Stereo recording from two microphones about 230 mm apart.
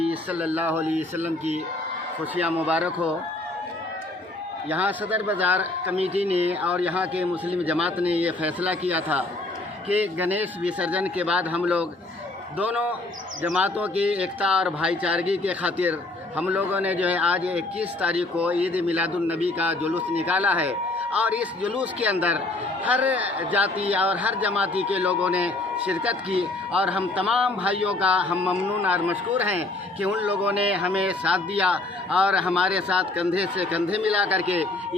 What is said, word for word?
सल्लल्लाहु अलैहि वसल्लम की खुशियाँ मुबारक हो। यहाँ सदर बाज़ार कमेटी ने और यहाँ के मुस्लिम जमात ने ये फ़ैसला किया था कि गणेश विसर्जन के बाद हम लोग दोनों जमातों की एकता और भाईचारगी के खातिर हम लोगों ने जो है आज इक्कीस तारीख को ईद मिलादुन नबी का जुलूस निकाला है और इस जुलूस के अंदर हर जाति और हर जमाती के लोगों ने शिरकत की और हम तमाम भाइयों का हम ममनून और मशकूर हैं कि उन लोगों ने हमें साथ दिया और हमारे साथ कंधे से कंधे मिला करके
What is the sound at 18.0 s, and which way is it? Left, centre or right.
A man's voice, centre.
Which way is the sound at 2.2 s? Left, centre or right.
Centre.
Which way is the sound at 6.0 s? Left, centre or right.
Right.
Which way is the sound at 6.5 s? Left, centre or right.
Centre.